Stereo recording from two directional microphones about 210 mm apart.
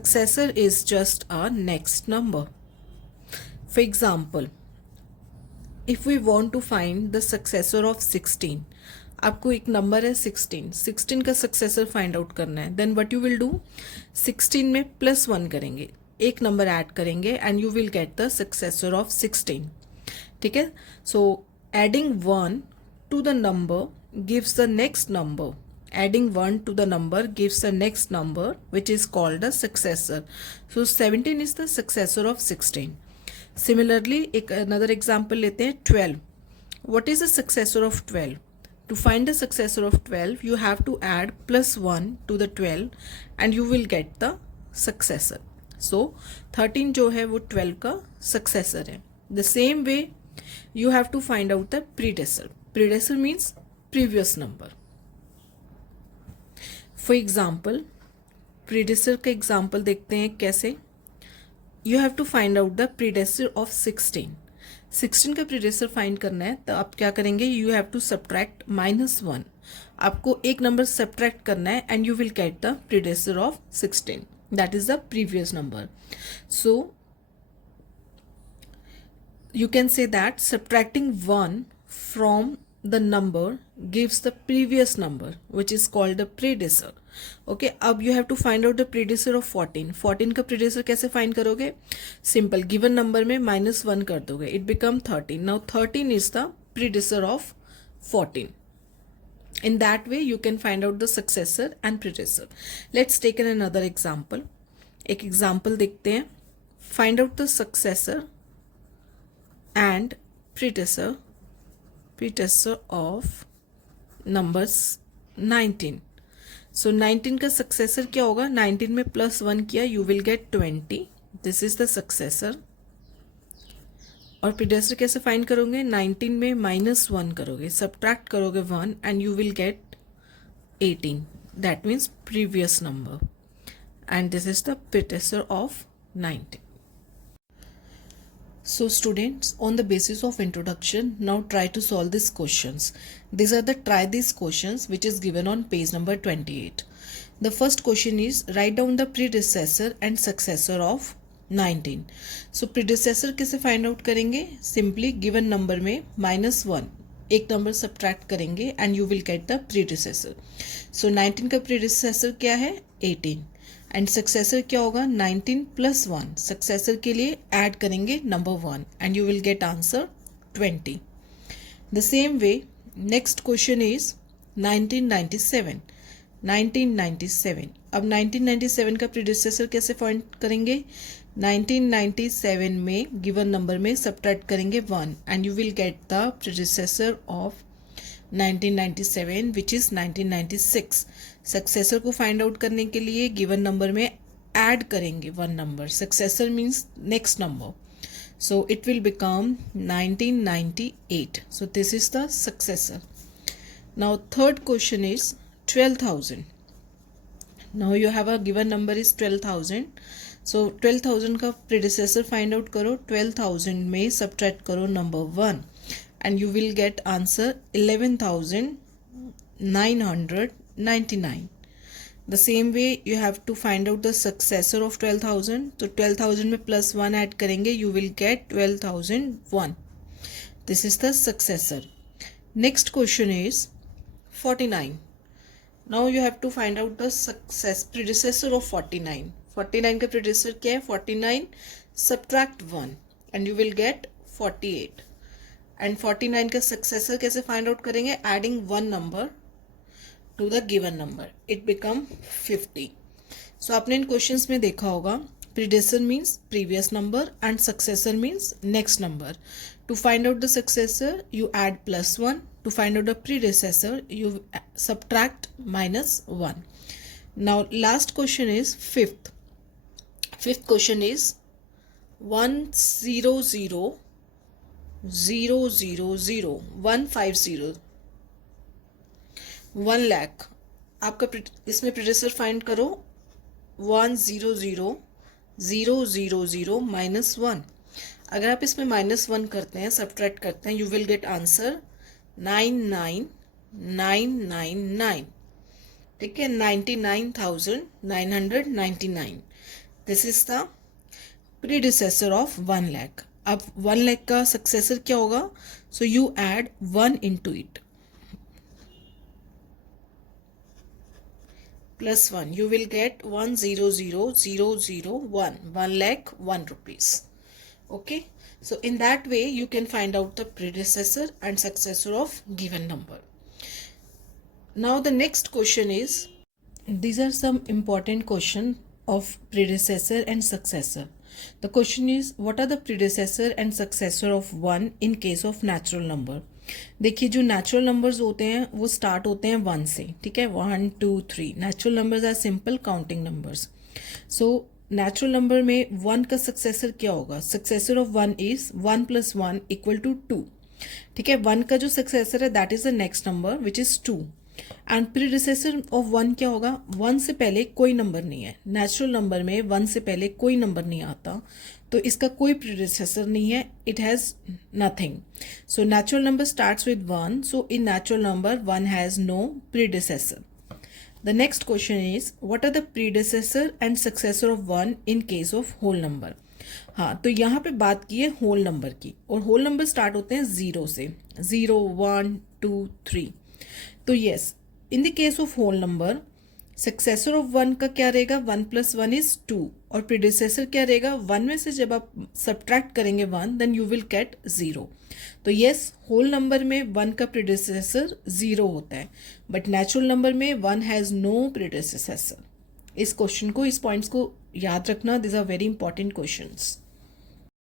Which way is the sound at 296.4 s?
40° left (ahead or behind).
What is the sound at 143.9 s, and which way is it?
Speech, 35° left (ahead or behind).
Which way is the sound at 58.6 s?
45° left (ahead or behind).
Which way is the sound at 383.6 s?
40° left (ahead or behind).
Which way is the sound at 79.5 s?
45° left (ahead or behind).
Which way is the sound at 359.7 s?
40° left (ahead or behind).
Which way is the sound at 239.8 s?
35° left (ahead or behind).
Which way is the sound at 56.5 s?
45° left (ahead or behind).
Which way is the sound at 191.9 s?
40° left (ahead or behind).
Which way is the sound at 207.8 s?
35° left (ahead or behind).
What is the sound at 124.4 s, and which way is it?
A woman's voice, 45° left (ahead or behind).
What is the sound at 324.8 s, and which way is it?
Speech, 35° left (ahead or behind).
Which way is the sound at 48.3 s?
45° left (ahead or behind).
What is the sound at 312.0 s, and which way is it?
Speech, 40° left (ahead or behind).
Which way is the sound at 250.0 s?
40° left (ahead or behind).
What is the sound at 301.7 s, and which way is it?
A woman's voice, 40° left (ahead or behind).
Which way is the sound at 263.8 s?
40° left (ahead or behind).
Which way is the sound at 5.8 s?
45° left (ahead or behind).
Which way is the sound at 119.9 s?
50° left (ahead or behind).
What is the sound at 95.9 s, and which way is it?
A woman's voice, 45° left (ahead or behind).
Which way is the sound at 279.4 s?
40° left (ahead or behind).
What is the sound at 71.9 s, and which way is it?
A woman's voice, 45° left (ahead or behind).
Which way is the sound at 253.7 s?
35° left (ahead or behind).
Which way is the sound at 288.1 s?
35° left (ahead or behind).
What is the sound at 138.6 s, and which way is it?
Speech, 35° left (ahead or behind).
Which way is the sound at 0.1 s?
50° left (ahead or behind).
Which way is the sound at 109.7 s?
50° left (ahead or behind).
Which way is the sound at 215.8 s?
35° left (ahead or behind).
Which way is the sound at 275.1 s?
35° left (ahead or behind).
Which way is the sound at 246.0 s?
35° left (ahead or behind).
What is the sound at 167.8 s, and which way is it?
A woman's voice, 35° left (ahead or behind).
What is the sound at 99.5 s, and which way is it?
A woman's voice, 45° left (ahead or behind).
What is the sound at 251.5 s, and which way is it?
Speech, 40° left (ahead or behind).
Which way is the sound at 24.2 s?
45° left (ahead or behind).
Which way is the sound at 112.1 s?
50° left (ahead or behind).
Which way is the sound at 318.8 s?
35° left (ahead or behind).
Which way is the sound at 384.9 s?
40° left (ahead or behind).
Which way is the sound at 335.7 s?
40° left (ahead or behind).